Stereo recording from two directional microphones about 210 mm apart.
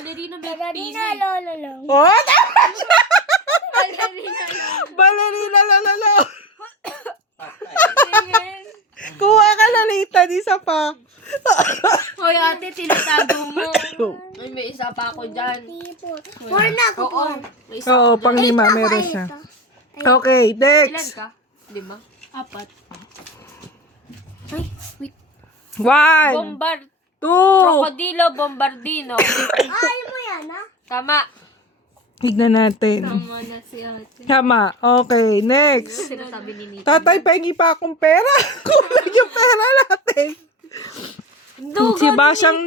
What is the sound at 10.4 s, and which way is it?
A woman's voice, 30° left (ahead or behind).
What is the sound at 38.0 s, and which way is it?
Speech, 10° left (ahead or behind).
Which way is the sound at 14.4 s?
25° left (ahead or behind).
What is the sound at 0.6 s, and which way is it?
A child's voice, 5° left (ahead or behind).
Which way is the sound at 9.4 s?
5° left (ahead or behind).